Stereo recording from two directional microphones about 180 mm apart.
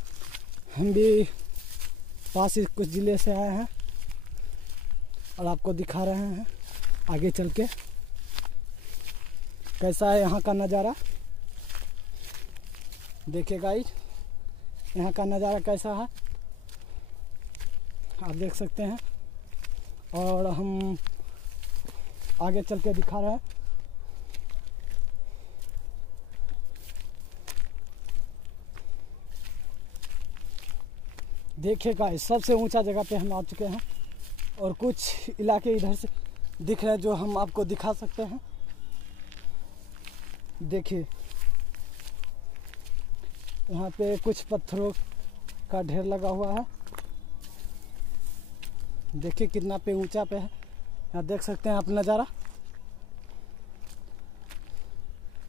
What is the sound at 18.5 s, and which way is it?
Speech, 35° right (ahead or behind).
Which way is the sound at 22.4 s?
30° right (ahead or behind).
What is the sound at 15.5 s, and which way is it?
Speech, 30° right (ahead or behind).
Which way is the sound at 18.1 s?
35° right (ahead or behind).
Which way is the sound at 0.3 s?
45° right (ahead or behind).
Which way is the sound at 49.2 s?
20° right (ahead or behind).